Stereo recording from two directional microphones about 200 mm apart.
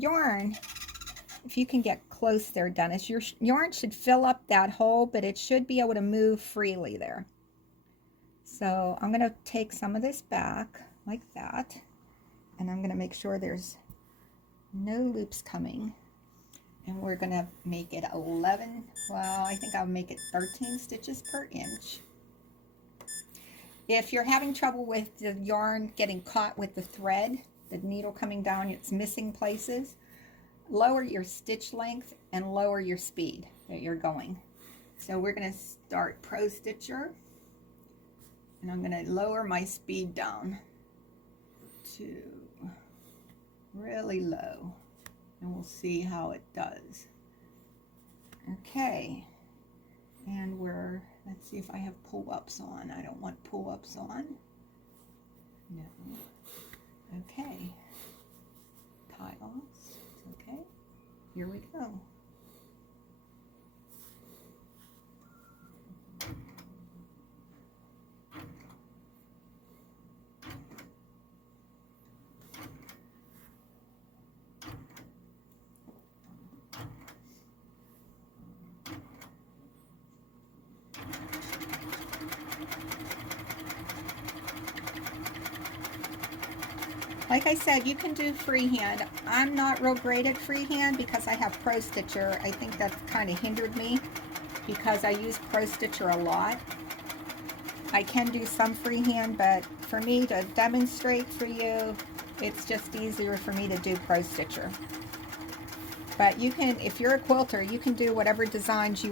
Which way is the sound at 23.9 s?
30° left (ahead or behind).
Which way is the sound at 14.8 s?
20° left (ahead or behind).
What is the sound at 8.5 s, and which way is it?
Speech, 30° left (ahead or behind).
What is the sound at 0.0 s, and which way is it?
Speech, 30° left (ahead or behind).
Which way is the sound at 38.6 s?
30° left (ahead or behind).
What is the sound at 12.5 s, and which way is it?
Speech, 15° left (ahead or behind).